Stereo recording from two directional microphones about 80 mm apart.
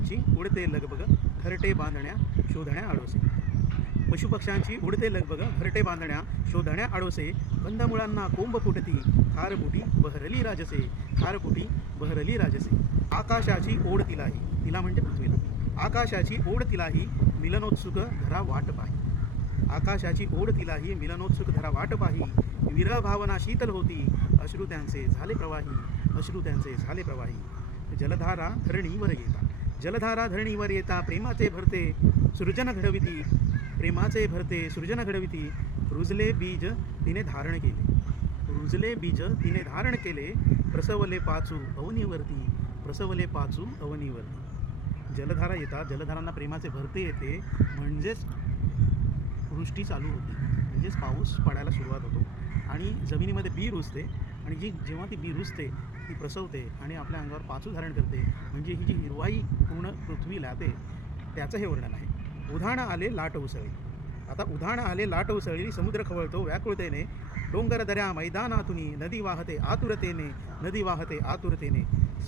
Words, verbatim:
उडते लगबग घरटे बांधण्या शोधण्या आडोसे. पशुपक्ष्यांची उडते लगबग घरटे बांधण्या शोधण्या आडोसे. कंदमुळांना कोंब फुटती खारपुटी बहरली राजसे. खारपुटी बहरली राजसे. आकाशाची ओढ तिलाही, तिला म्हणजे पृथ्वीला. आकाशाची ओढ तिलाही मिलनोत्सुक धरा वाट पाही. आकाशाची ओढ तिलाही मिलनोत्सुक धरा वाट पाही. विरह भावना शीतल होती अश्रू त्यांचे झाले प्रवाही. अश्रू त्यांचे झाले प्रवाही. जलधारा धरणीवर येता, जलधारा धरणीवर येता प्रेमाचे भरते सृजन घडविती. प्रेमाचे भरते सृजन घडविती. रुजले बीज तिने धारण केले, रुजले बीज तिने धारण केले. प्रसवले पाचू अवनीवरती, प्रसवले पाचू अवनीवरती. जलधारा येतात, जलधारांना प्रेमाचे भरते येते म्हणजेच वृष्टी चालू होती, म्हणजेच पाऊस पडायला सुरुवात होतो आणि जमिनीमध्ये बी रुजते आणि जी जेव्हा ती बी रुजते ती प्रसवते आणि आपल्या अंगावर पाचू धारण करते म्हणजे ही जी हिरवाई पूर्ण पृथ्वी लाते त्याचं हे वर्णन आहे. उधाण आले लाट उसळी. आता उधाण आले लाट उसळी. समुद्र खवळतो व्याकुळतेने. डोंगर दऱ्या मैदानातून नदी वाहते आतुरतेने, नदी वाहते आतुरतेने.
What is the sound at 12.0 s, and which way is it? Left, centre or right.
Speech, left.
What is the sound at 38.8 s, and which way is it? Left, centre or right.
Speech, left.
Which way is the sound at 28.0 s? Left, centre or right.
Left.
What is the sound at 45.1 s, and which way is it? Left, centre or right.
Speech, left.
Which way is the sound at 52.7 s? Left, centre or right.
Left.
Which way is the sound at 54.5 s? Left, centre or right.
Left.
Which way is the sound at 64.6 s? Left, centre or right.
Left.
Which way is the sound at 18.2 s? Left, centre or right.
Left.